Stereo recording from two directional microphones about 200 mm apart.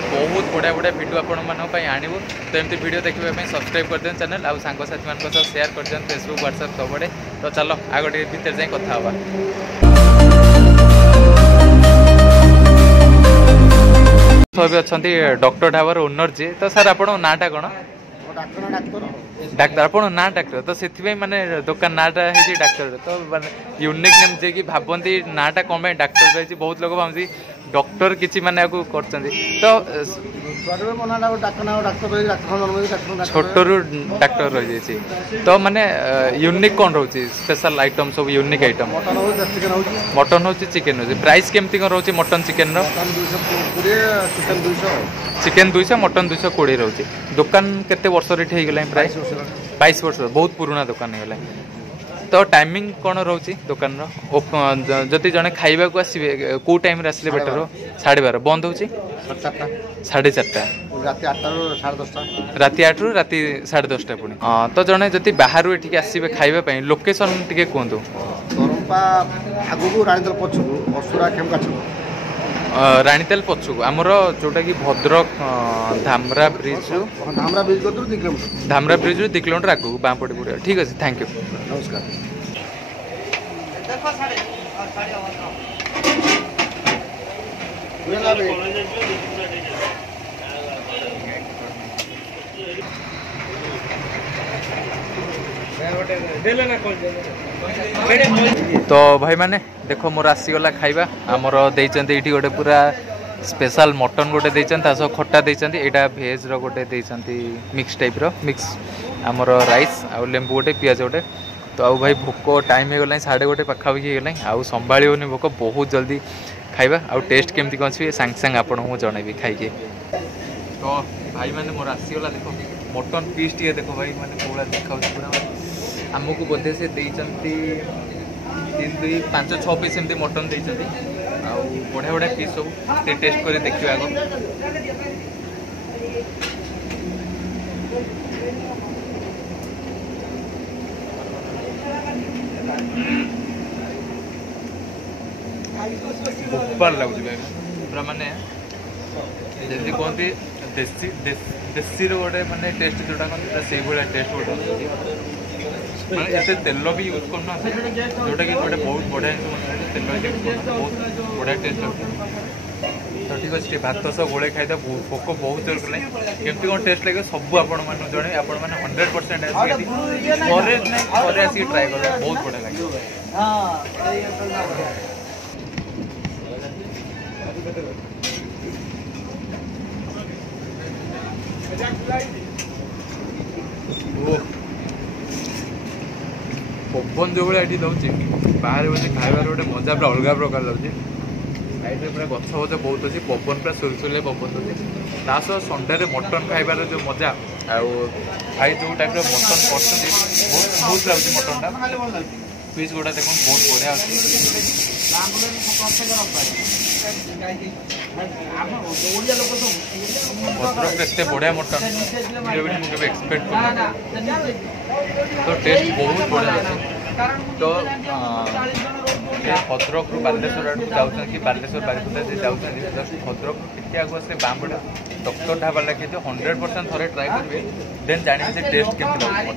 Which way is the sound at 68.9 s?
Centre (ahead or behind).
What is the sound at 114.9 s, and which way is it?
Speech, 5° left (ahead or behind).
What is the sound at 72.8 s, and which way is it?
A man's voice, centre (ahead or behind).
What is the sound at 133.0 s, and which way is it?
Speech, 5° left (ahead or behind).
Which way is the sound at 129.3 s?
20° left (ahead or behind).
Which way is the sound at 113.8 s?
Centre (ahead or behind).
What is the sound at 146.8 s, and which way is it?
Speech, 10° left (ahead or behind).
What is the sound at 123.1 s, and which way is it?
Speech, 10° left (ahead or behind).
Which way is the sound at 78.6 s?
5° right (ahead or behind).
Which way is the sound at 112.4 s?
15° left (ahead or behind).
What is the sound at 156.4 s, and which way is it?
Speech, 15° left (ahead or behind).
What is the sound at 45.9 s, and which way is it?
A man's voice, 5° right (ahead or behind).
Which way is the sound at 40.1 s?
5° right (ahead or behind).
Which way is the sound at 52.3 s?
5° right (ahead or behind).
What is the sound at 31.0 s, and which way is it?
Speech, 5° left (ahead or behind).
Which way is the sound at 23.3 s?
5° right (ahead or behind).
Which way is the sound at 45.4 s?
5° right (ahead or behind).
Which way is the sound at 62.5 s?
Centre (ahead or behind).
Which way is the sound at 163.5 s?
15° left (ahead or behind).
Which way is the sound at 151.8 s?
10° left (ahead or behind).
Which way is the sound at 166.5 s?
10° left (ahead or behind).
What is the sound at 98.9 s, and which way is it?
A man's voice, 5° left (ahead or behind).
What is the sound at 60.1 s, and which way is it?
A man's voice, 5° right (ahead or behind).